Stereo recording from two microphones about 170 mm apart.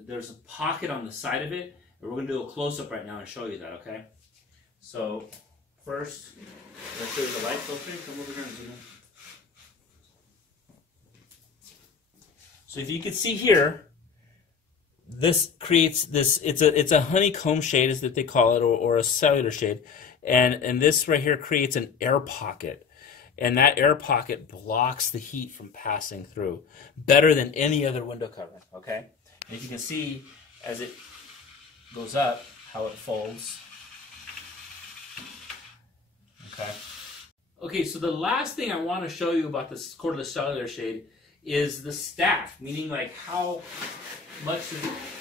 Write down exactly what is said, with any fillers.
there's a pocket on the side of it, and we're going to do a close-up right now and show you that, okay? So, first, let's show you the light filtering. Come over here and zoom in. So if you can see here, this creates this, it's a it's a honeycomb shade, is that they call it, or, or a cellular shade. And, and this right here creates an air pocket. And that air pocket blocks the heat from passing through better than any other window cover, okay? And if you can see, as it goes up, how it folds. Okay. Okay, so the last thing I want to show you about this cordless cellular shade is the staff, meaning like how much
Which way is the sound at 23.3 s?
60° left (ahead or behind).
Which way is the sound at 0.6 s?
5° right (ahead or behind).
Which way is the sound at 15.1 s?
30° left (ahead or behind).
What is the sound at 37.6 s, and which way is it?
Speech, 5° right (ahead or behind).